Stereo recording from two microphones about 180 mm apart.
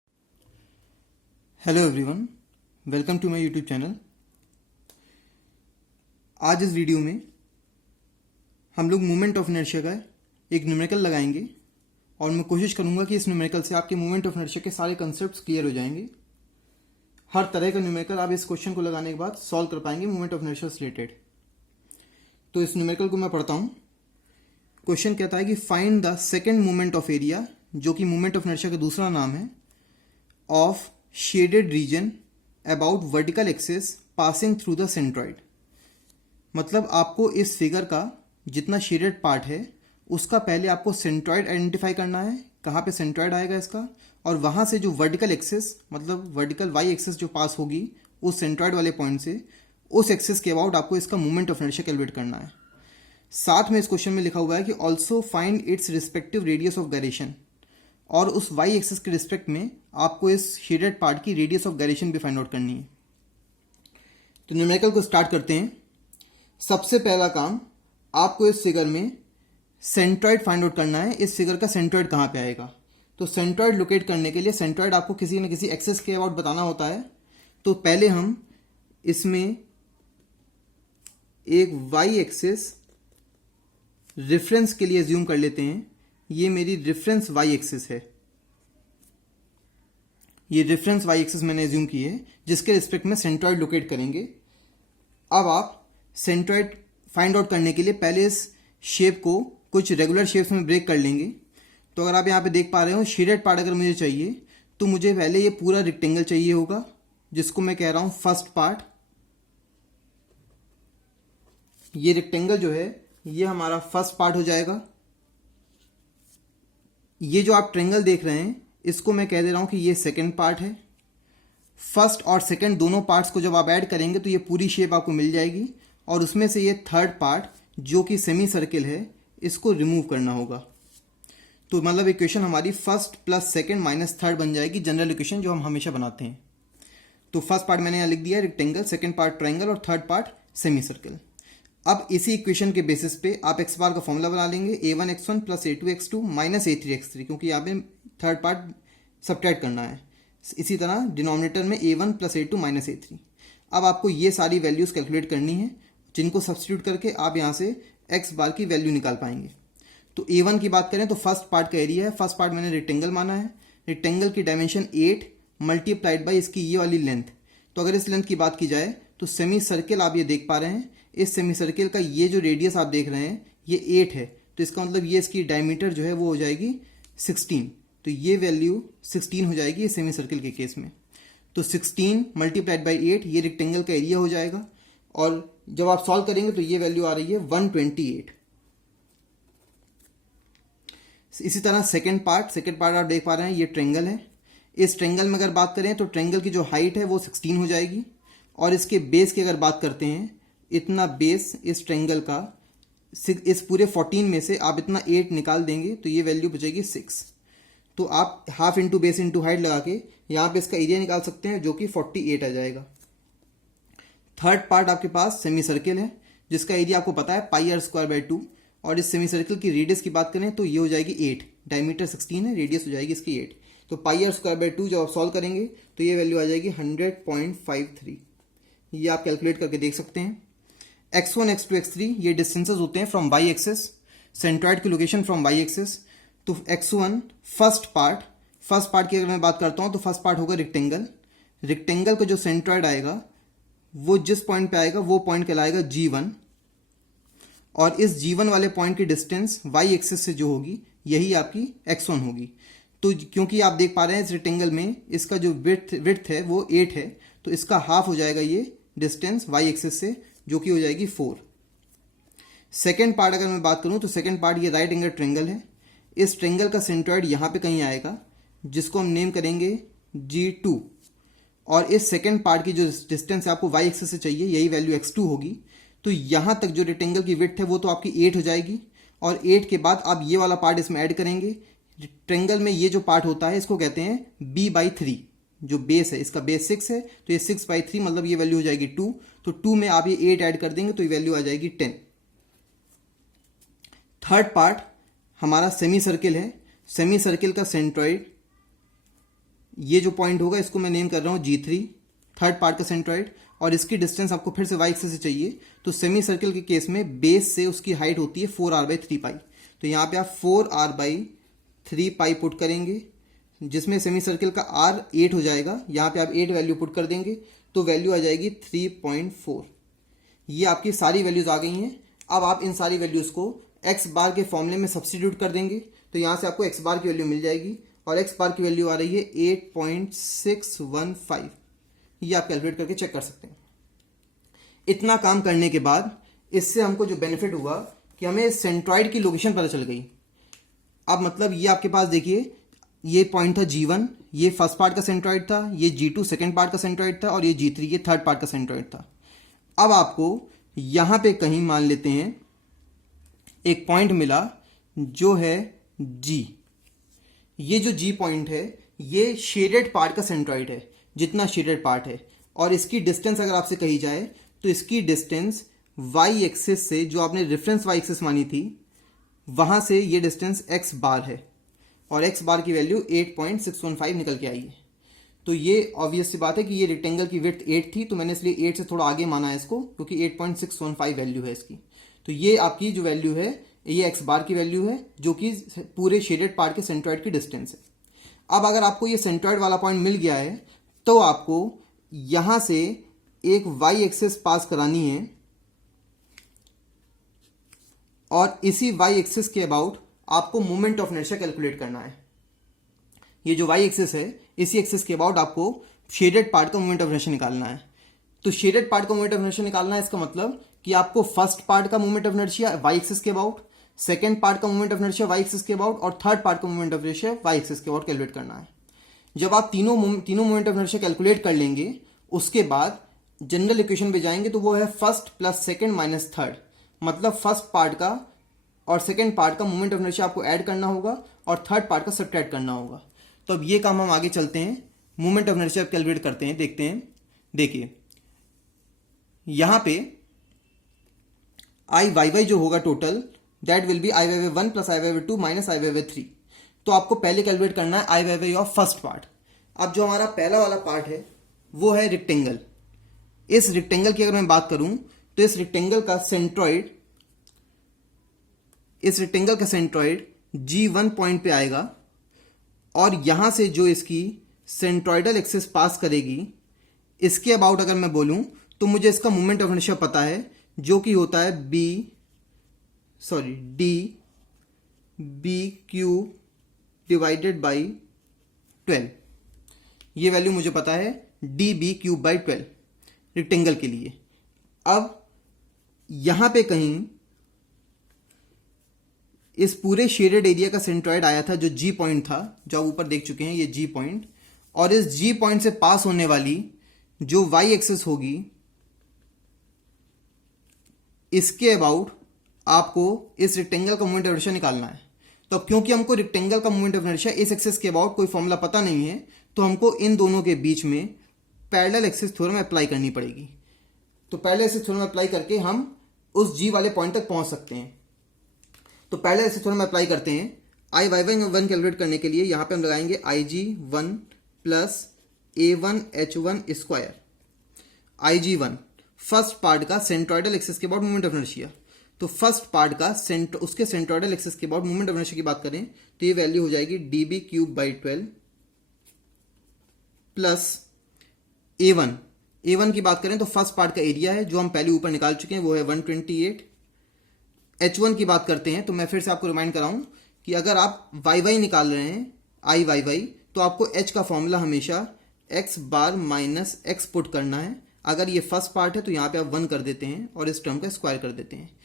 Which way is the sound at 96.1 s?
45° left (ahead or behind).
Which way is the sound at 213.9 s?
40° left (ahead or behind).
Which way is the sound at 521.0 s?
55° left (ahead or behind).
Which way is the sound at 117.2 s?
45° left (ahead or behind).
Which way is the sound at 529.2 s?
60° left (ahead or behind).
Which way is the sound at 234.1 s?
45° left (ahead or behind).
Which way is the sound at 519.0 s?
15° left (ahead or behind).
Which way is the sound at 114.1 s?
35° left (ahead or behind).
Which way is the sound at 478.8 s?
45° left (ahead or behind).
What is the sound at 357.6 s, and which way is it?
Speech, 35° left (ahead or behind).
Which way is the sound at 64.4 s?
30° left (ahead or behind).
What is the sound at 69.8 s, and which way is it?
Speech, 45° left (ahead or behind).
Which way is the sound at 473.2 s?
40° left (ahead or behind).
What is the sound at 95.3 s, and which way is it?
Speech, 30° left (ahead or behind).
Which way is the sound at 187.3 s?
35° left (ahead or behind).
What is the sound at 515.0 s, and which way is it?
Speech, 30° left (ahead or behind).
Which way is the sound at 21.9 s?
40° left (ahead or behind).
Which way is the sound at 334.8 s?
35° left (ahead or behind).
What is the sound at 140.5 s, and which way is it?
Speech, 45° left (ahead or behind).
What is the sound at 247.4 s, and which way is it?
Speech, 45° left (ahead or behind).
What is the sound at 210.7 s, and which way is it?
Speech, 40° left (ahead or behind).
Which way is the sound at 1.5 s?
35° left (ahead or behind).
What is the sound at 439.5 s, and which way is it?
Speech, 40° left (ahead or behind).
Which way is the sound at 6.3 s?
45° left (ahead or behind).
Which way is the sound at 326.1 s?
20° left (ahead or behind).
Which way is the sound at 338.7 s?
25° left (ahead or behind).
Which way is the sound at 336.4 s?
20° left (ahead or behind).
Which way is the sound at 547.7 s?
55° left (ahead or behind).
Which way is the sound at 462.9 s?
45° left (ahead or behind).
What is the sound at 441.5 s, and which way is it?
Speech, 40° left (ahead or behind).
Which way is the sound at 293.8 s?
40° left (ahead or behind).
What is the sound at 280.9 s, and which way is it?
Speech, 40° left (ahead or behind).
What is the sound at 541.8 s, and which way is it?
Speech, 55° left (ahead or behind).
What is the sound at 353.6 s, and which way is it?
Speech, 35° left (ahead or behind).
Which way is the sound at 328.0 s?
20° left (ahead or behind).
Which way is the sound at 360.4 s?
30° left (ahead or behind).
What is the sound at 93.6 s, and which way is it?
Speech, 30° left (ahead or behind).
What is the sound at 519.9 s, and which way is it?
Speech, 30° left (ahead or behind).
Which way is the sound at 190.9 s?
45° left (ahead or behind).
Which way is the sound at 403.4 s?
25° left (ahead or behind).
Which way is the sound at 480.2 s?
40° left (ahead or behind).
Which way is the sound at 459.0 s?
45° left (ahead or behind).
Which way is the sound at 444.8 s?
35° left (ahead or behind).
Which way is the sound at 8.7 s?
50° left (ahead or behind).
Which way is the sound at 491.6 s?
45° left (ahead or behind).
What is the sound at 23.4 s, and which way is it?
Speech, 35° left (ahead or behind).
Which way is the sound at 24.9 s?
55° left (ahead or behind).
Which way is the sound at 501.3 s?
45° left (ahead or behind).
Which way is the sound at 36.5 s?
50° left (ahead or behind).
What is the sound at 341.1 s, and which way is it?
Speech, 40° left (ahead or behind).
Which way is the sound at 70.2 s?
45° left (ahead or behind).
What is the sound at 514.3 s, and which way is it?
Speech, 30° left (ahead or behind).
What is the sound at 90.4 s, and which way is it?
Speech, 45° left (ahead or behind).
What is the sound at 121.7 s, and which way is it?
Speech, 45° left (ahead or behind).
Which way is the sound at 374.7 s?
30° left (ahead or behind).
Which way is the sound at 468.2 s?
50° left (ahead or behind).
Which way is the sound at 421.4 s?
25° left (ahead or behind).